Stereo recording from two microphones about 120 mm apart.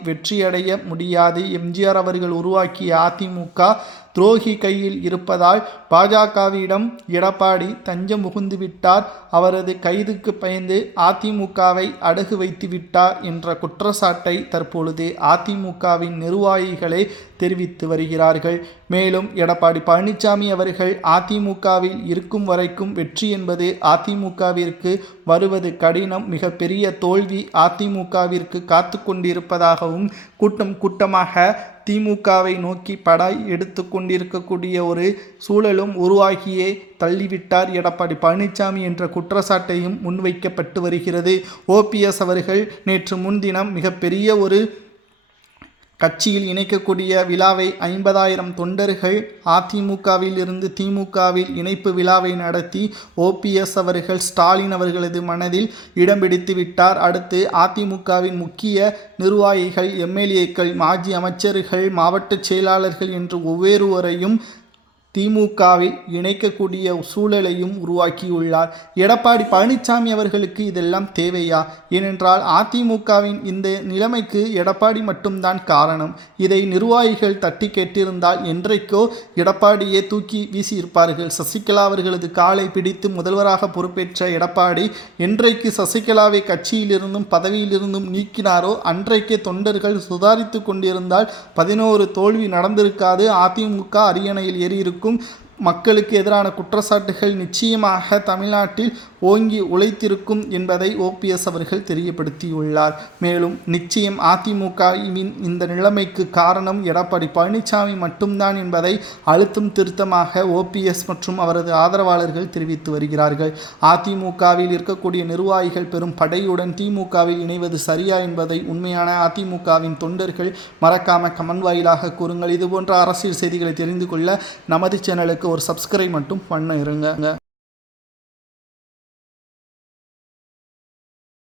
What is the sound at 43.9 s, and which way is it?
Speech, 35° right (ahead or behind).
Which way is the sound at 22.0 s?
35° right (ahead or behind).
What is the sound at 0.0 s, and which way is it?
Speech, 35° right (ahead or behind).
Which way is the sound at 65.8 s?
40° right (ahead or behind).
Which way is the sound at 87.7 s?
35° right (ahead or behind).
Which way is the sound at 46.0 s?
35° right (ahead or behind).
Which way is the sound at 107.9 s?
30° right (ahead or behind).